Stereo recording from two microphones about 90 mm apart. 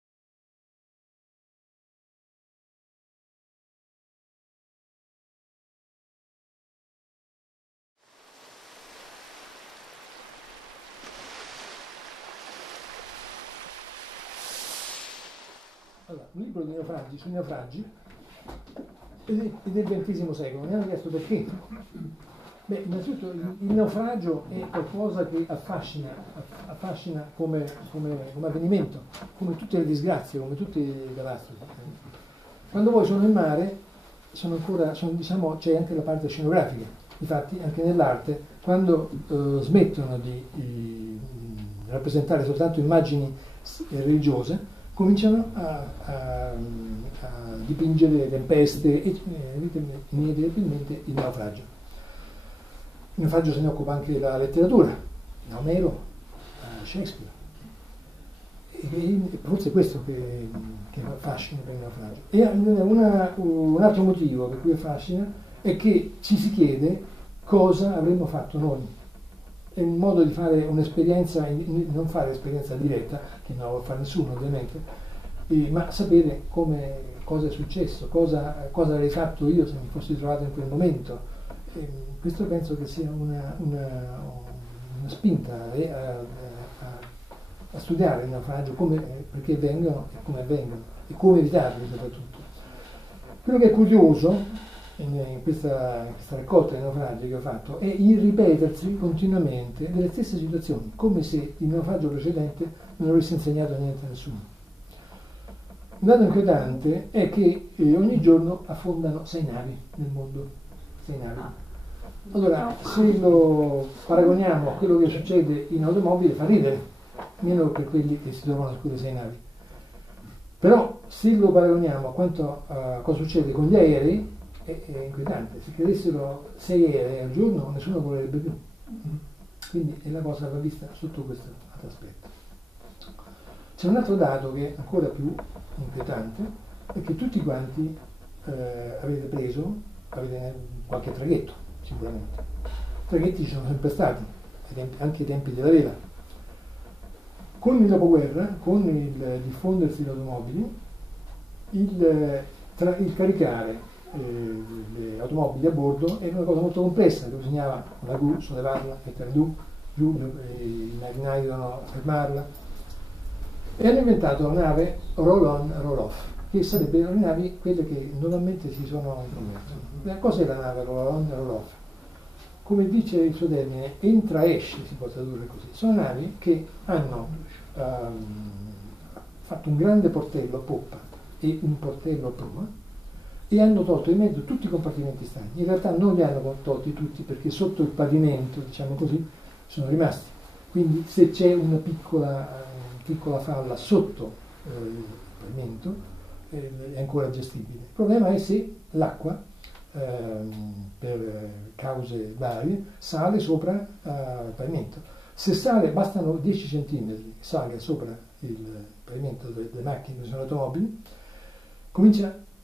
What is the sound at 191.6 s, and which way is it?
Speech, 25° right (ahead or behind).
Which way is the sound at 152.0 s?
45° right (ahead or behind).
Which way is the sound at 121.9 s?
35° right (ahead or behind).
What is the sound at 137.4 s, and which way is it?
A man's voice, 45° right (ahead or behind).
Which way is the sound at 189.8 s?
50° right (ahead or behind).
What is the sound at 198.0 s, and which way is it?
Speech, 50° right (ahead or behind).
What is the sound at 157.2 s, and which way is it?
Speech, 35° right (ahead or behind).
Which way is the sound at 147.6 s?
45° right (ahead or behind).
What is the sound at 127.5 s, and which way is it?
Speech, 25° right (ahead or behind).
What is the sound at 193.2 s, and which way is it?
Speech, 35° right (ahead or behind).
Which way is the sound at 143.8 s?
45° right (ahead or behind).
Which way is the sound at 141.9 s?
5° right (ahead or behind).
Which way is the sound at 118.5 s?
35° right (ahead or behind).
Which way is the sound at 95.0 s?
50° right (ahead or behind).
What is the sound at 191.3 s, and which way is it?
Speech, 40° right (ahead or behind).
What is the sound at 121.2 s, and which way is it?
A man's voice, 50° right (ahead or behind).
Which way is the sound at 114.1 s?
45° right (ahead or behind).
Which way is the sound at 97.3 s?
35° right (ahead or behind).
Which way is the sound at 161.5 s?
30° right (ahead or behind).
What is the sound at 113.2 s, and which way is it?
Speech, 25° right (ahead or behind).